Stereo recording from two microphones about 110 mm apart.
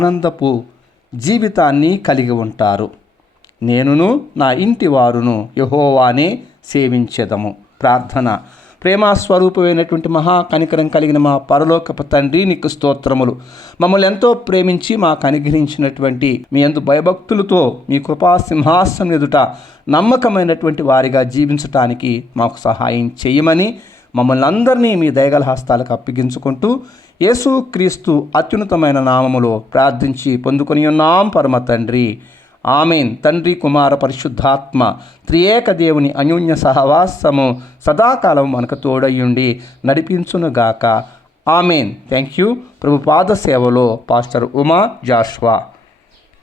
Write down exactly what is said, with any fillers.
ఆనందపు జీవితాన్ని కలిగి ఉంటారు. నేనును నా ఇంటి వారును యెహోవానే సేవించెదము. ప్రార్థన. ప్రేమస్వరూపమైనటువంటి మహా కనికరం కలిగిన మా పరలోకపు తండ్రి, నీకు స్తోత్రములు. మమ్మల్ని ఎంతో ప్రేమించి మాకు అనుగ్రహించినటువంటి మీ యందు భయభక్తులతో మీ కృపా సింహాసనం ఎదుట నమ్మకమైనటువంటి వారిగా జీవించటానికి మాకు సహాయం చేయమని మమ్మల్ని అందరినీ మీ దయగల హస్తాలకు అప్పగించుకుంటూ యేసు క్రీస్తు అత్యున్నతమైన నామములో ప్రార్థించి పొందుకొని ఉన్నాం పరమ తండ్రి. ఆమెన్. తండ్రి, కుమార, పరిశుద్ధాత్మ త్రియేక దేవుని అన్యోన్య సహవాసము సదాకాలం మనకు తోడయ్యుండి నడిపించునుగాక. ఆమెన్. Thank you. ప్రభు పాద సేవలో పాస్టర్ ఉమా జాషువా.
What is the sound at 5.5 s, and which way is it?
Speech, 40° left (ahead or behind).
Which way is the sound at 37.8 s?
30° left (ahead or behind).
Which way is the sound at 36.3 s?
15° left (ahead or behind).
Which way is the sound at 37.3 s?
10° left (ahead or behind).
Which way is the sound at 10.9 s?
45° left (ahead or behind).